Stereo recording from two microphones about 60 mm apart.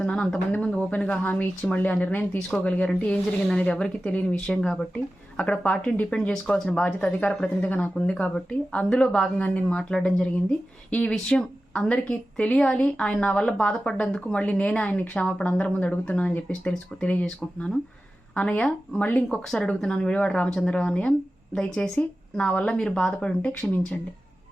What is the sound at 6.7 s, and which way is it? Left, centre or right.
Speech, left.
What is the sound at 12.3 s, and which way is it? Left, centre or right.
A woman's voice, left.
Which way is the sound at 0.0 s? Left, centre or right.
Centre.